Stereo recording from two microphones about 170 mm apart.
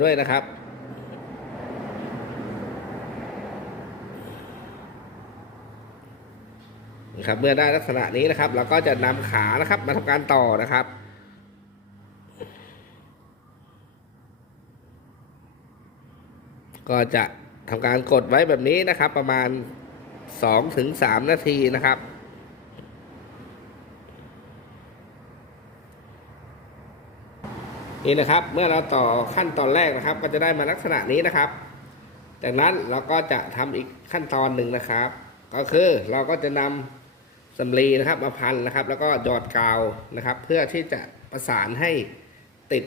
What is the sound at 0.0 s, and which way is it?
Speech, 65° left (ahead or behind).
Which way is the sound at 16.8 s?
55° left (ahead or behind).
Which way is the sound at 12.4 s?
55° left (ahead or behind).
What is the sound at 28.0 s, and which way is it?
A man's voice, 40° left (ahead or behind).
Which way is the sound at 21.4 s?
60° left (ahead or behind).